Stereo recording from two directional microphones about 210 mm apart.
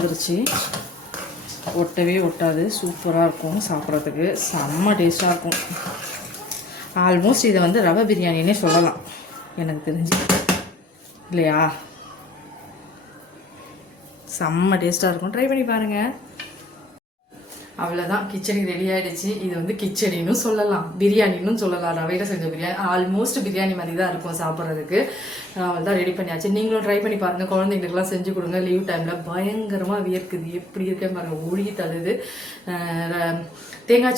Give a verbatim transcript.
வந்துருச்சு. ஒட்டவே ஒட்டாது, சூப்பராக இருக்கும். சாப்பிட்றதுக்கு செம்ம டேஸ்ட்டாக இருக்கும். ஆல்மோஸ்ட் இதை வந்து ரவை பிரியாணின்னே சொல்லலாம் எனக்கு தெரிஞ்சு, இல்லையா? செம்ம டேஸ்ட்டாக இருக்கும். ட்ரை பண்ணி பாருங்கள். அவ்வளோதான், கிச்சடி ரெடி ஆகிடுச்சு. இது வந்து கிச்சடின்னு சொல்லலாம், பிரியாணின்னு சொல்லலாம். ரவையில் செஞ்ச பிரியாணி ஆல்மோஸ்ட் பிரியாணி மாதிரி தான் இருக்கும் சாப்பிட்றதுக்கு. அவள் தான் ரெடி பண்ணியாச்சு. நீங்களும் ட்ரை பண்ணி பாருங்கள். குழந்தைங்களுக்குலாம் செஞ்சு கொடுங்க. லீவ் டைமில் பயங்கரமாக வியர்க்குது. எப்படி இருக்கேன்னு பாருங்கள், ஒழுகி தழுது. தேங்காய்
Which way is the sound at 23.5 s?
Centre (ahead or behind).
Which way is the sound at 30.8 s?
Centre (ahead or behind).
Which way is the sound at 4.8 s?
40° left (ahead or behind).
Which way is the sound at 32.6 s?
Centre (ahead or behind).